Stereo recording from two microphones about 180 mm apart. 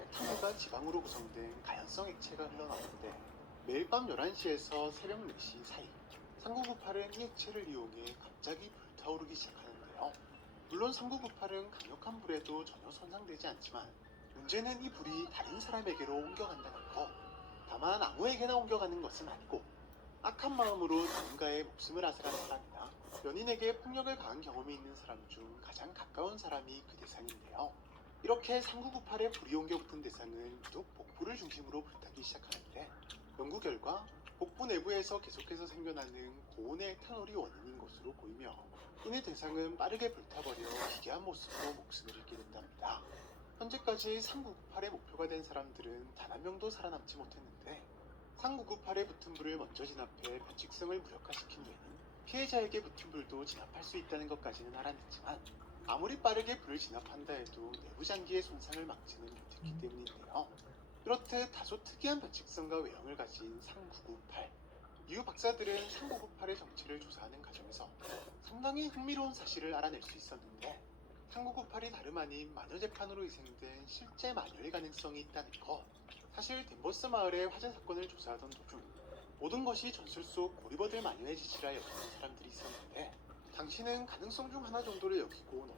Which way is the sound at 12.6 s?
10° right (ahead or behind).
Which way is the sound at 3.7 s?
15° right (ahead or behind).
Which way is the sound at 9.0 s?
10° right (ahead or behind).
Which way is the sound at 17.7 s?
15° right (ahead or behind).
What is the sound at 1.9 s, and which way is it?
A man's voice, 15° right (ahead or behind).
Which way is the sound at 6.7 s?
15° right (ahead or behind).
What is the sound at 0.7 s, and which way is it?
Speech, 35° right (ahead or behind).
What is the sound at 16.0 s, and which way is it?
Speech, 35° right (ahead or behind).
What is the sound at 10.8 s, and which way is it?
A man's voice, 10° right (ahead or behind).